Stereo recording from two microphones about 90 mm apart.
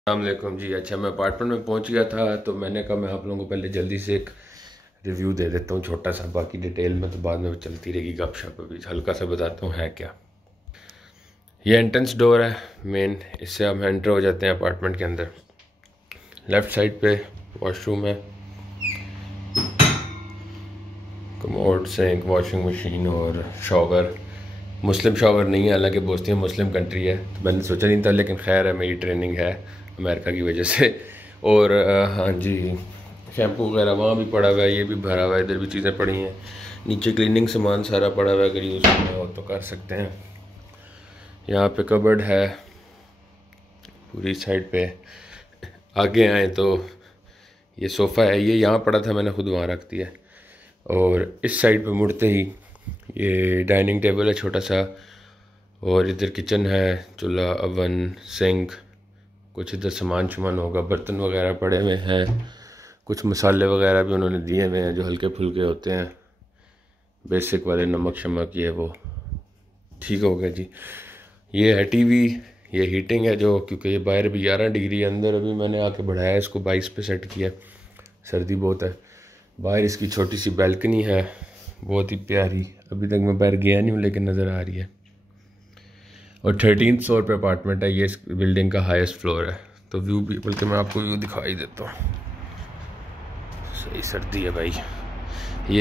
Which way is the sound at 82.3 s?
30° right (ahead or behind).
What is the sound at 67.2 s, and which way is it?
Speech, 25° right (ahead or behind).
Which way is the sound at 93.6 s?
25° right (ahead or behind).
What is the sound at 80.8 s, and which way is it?
Speech, 15° right (ahead or behind).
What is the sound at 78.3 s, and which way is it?
Speech, 30° right (ahead or behind).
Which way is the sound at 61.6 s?
40° right (ahead or behind).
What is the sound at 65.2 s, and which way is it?
Speech, 75° right (ahead or behind).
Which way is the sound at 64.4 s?
40° right (ahead or behind).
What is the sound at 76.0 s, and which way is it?
Speech, 30° right (ahead or behind).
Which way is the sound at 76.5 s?
10° right (ahead or behind).